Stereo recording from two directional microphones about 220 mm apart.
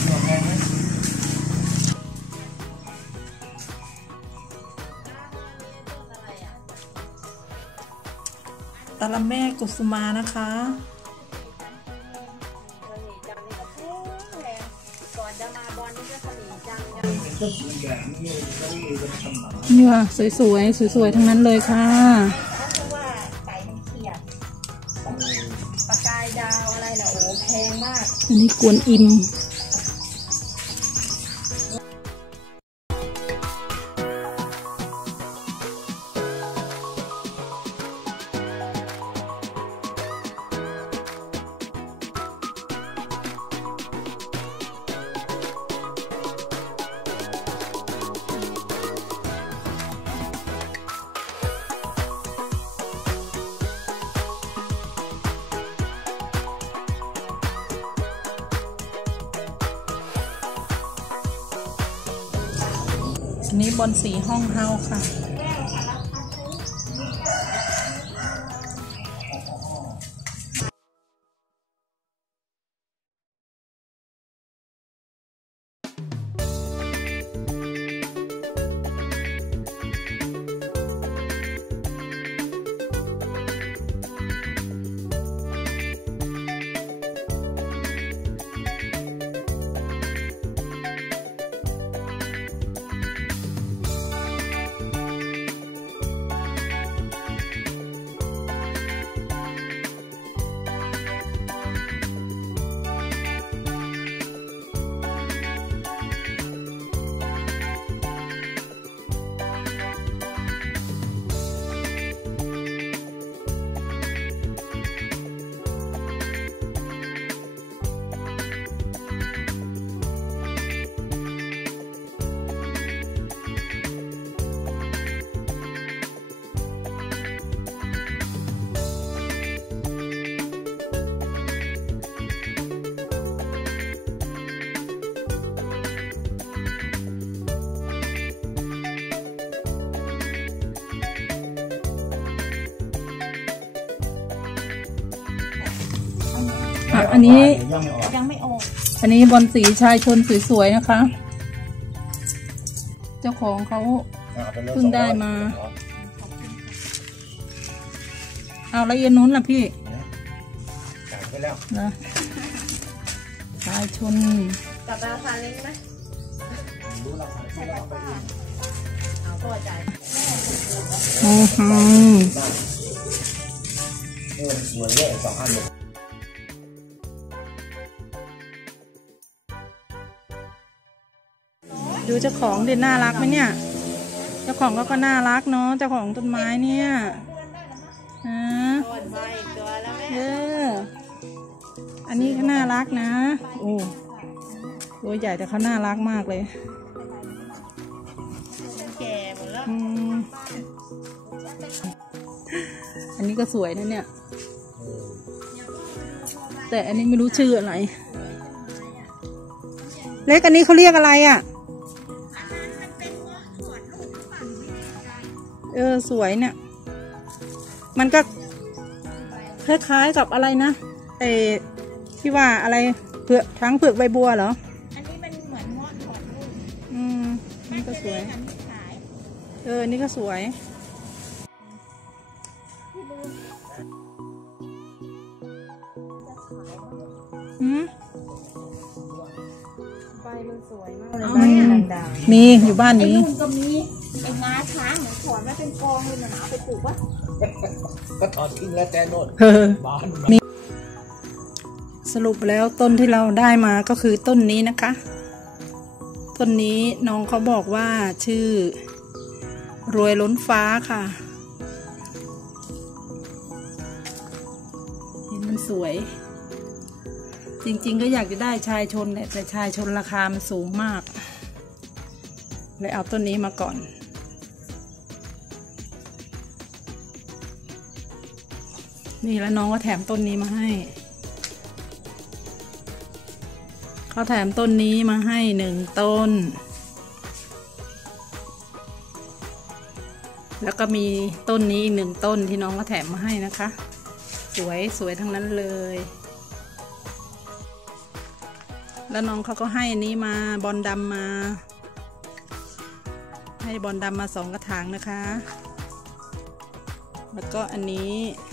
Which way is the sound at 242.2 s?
Centre (ahead or behind).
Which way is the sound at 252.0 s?
Centre (ahead or behind).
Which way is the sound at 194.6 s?
Centre (ahead or behind).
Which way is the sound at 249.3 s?
Centre (ahead or behind).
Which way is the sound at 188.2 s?
Centre (ahead or behind).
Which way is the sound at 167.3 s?
Centre (ahead or behind).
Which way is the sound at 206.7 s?
Centre (ahead or behind).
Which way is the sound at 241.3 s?
5° left (ahead or behind).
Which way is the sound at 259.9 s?
Centre (ahead or behind).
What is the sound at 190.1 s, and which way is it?
Music, 5° right (ahead or behind).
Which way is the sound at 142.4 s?
Centre (ahead or behind).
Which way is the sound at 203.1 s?
Centre (ahead or behind).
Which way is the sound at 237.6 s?
Centre (ahead or behind).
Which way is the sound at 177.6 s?
Centre (ahead or behind).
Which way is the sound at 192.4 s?
Centre (ahead or behind).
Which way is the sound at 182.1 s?
Centre (ahead or behind).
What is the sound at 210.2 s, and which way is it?
Speech, 10° right (ahead or behind).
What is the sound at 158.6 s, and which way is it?
Speech, centre (ahead or behind).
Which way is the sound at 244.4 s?
50° left (ahead or behind).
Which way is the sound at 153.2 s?
Centre (ahead or behind).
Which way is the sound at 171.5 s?
Centre (ahead or behind).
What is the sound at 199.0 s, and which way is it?
Music, 30° left (ahead or behind).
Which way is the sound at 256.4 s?
5° left (ahead or behind).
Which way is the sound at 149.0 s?
Centre (ahead or behind).